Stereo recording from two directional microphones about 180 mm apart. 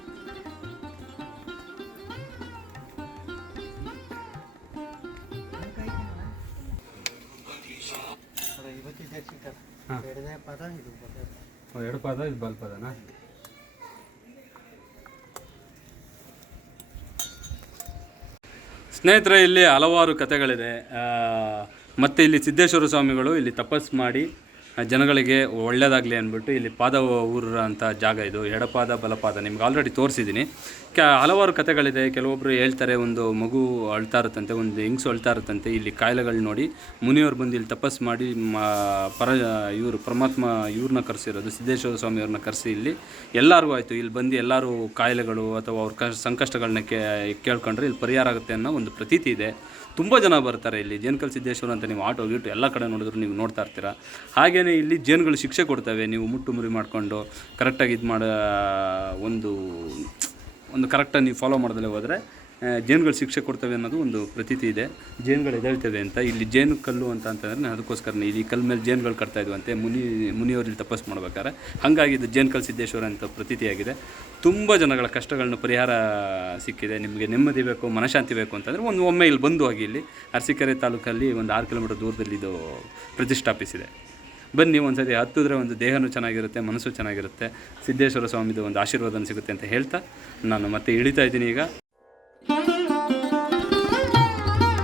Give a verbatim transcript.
ಎರಡು ಪದ ಇದು ಬಲ್ ಪದನಾ? ಸ್ನೇಹಿತರೆ, ಇಲ್ಲಿ ಹಲವಾರು ಕಥೆಗಳಿದೆ. ಮತ್ತು ಇಲ್ಲಿ ಸಿದ್ದೇಶ್ವರ ಸ್ವಾಮಿಗಳು ಇಲ್ಲಿ ತಪಸ್ಸು ಮಾಡಿ ಜನಗಳಿಗೆ ಒಳ್ಳೆಯದಾಗಲಿ ಅಂದ್ಬಿಟ್ಟು ಇಲ್ಲಿ ಪಾದ ಊರ ಅಂತ ಜಾಗ ಇದು. ಎಡಪಾದ ಬಲಪಾದ ನಿಮ್ಗೆ ಆಲ್ರೆಡಿ ತೋರಿಸಿದ್ದೀನಿ. ಕ ಹಲವಾರು ಕಥೆಗಳಿದೆ. ಕೆಲವೊಬ್ಬರು ಹೇಳ್ತಾರೆ ಒಂದು ಮಗು ಅಳ್ತಾ ಇರುತ್ತಂತೆ, ಒಂದು ಹೆಂಗ್ಸು ಅಳ್ತಾ ಇರುತ್ತಂತೆ. ಇಲ್ಲಿ ಕಾಯಿಲೆಗಳು ನೋಡಿ ಮುನಿಯವ್ರು ಬಂದು ಇಲ್ಲಿ ತಪಸ್ಸು ಮಾಡಿ ಪರ ಇವರು ಪರಮಾತ್ಮ ಇವ್ರನ್ನ ಕರೆಸಿರೋದು, ಸಿದ್ದೇಶ್ವರ ಸ್ವಾಮಿಯವ್ರನ್ನ ಕರೆಸಿ ಇಲ್ಲಿ ಎಲ್ಲರಿಗೂ ಆಯಿತು. ಇಲ್ಲಿ ಬಂದು ಎಲ್ಲರೂ ಕಾಯಿಲೆಗಳು ಅಥವಾ ಅವ್ರ ಕ ಸಂಕಷ್ಟಗಳನ್ನ ಕೇಳ್ಕೊಂಡ್ರೆ ಇಲ್ಲಿ ಪರಿಹಾರ ಆಗುತ್ತೆ ಅನ್ನೋ ಒಂದು ಪ್ರತೀತಿ ಇದೆ. ತುಂಬ ಜನ ಬರ್ತಾರೆ ಇಲ್ಲಿ. ಜೇನುಕಲ್ ಸಿದ್ದೇಶ್ವರ ಅಂತ ನೀವು ಆಟೋ ಗೀಟು ಎಲ್ಲ ಕಡೆ ನೋಡಿದ್ರು ನೀವು ನೋಡ್ತಾ ಇರ್ತೀರ. ಹಾಗೆಯೇ ಇಲ್ಲಿ ಜೇನುಗಳು ಶಿಕ್ಷೆ ಕೊಡ್ತವೆ. ನೀವು ಮುಟ್ಟು ಮುರಿ ಮಾಡಿಕೊಂಡು ಕರೆಕ್ಟಾಗಿ ಇದು ಮಾಡೋ ಒಂದು ಒಂದು ಕರೆಕ್ಟಾಗಿ ನೀವು ಫಾಲೋ ಮಾಡೋದಲ್ಲೇ ಹೋದರೆ ಜೇನುಗಳು ಶಿಕ್ಷೆ ಕೊಡ್ತವೆ ಅನ್ನೋದು ಒಂದು ಪ್ರತೀತಿ ಇದೆ. ಜೇನುಗಳು ಎದ್ದೇಳ್ತವೆ ಅಂತ ಇಲ್ಲಿ ಜೇನು ಕಲ್ಲು ಅಂತ ಅಂತಂದರೆ ಅದಕ್ಕೋಸ್ಕರ ಇಲ್ಲಿ ಕಲ್ಲು ಮೇಲೆ ಜೇನುಗಳು ಕಟ್ತಾ ಇದ್ವಂತೆ ಮುನಿ ಮುನಿಯವರಲ್ಲಿ ತಪಸ್ಸು ಮಾಡ್ಬೇಕಾದ್ರೆ. ಹಾಗಾಗಿ ಇದು ಜೇನುಕಲ್ ಸಿದ್ದೇಶ್ವರ ಅಂತ ಪ್ರತೀತಿಯಾಗಿದೆ. ತುಂಬ ಜನಗಳ ಕಷ್ಟಗಳನ್ನ ಪರಿಹಾರ ಸಿಕ್ಕಿದೆ. ನಿಮಗೆ ನೆಮ್ಮದಿ ಬೇಕು, ಮನಶಾಂತಿ ಬೇಕು ಅಂತಂದರೆ ಒಂದು ಒಮ್ಮೆ ಇಲ್ಲಿ ಬಂದು ಹೋಗಿ. ಇಲ್ಲಿ ಅರಸೀಕೆರೆ ತಾಲೂಕಲ್ಲಿ ಒಂದು ಆರು ಕಿಲೋಮೀಟರ್ ದೂರದಲ್ಲಿ ಇದು ಪ್ರತಿಷ್ಠಾಪಿಸಿದೆ. ಬನ್ನಿ, ಒಂದು ಸತಿ ಹತ್ತಿದ್ರೆ ಒಂದು ದೇಹನೂ ಚೆನ್ನಾಗಿರುತ್ತೆ, ಮನಸ್ಸು ಚೆನ್ನಾಗಿರುತ್ತೆ, ಸಿದ್ದೇಶ್ವರ ಸ್ವಾಮಿದು ಒಂದು ಆಶೀರ್ವಾದ ಸಿಗುತ್ತೆ ಅಂತ ಹೇಳ್ತಾ ನಾನು ಮತ್ತೆ ಇಳಿತಾ ಇದ್ದೀನಿ ಈಗ.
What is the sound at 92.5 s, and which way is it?
Sitar, centre (ahead or behind).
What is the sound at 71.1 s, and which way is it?
Speech, centre (ahead or behind).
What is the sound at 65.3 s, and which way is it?
A man's voice, 10° left (ahead or behind).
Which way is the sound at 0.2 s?
Centre (ahead or behind).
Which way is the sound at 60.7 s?
5° right (ahead or behind).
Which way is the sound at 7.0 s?
40° right (ahead or behind).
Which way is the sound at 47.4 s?
Centre (ahead or behind).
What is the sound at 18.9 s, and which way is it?
A man's voice, centre (ahead or behind).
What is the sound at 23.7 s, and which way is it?
Speech, 10° left (ahead or behind).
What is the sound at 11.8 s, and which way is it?
A man's voice, centre (ahead or behind).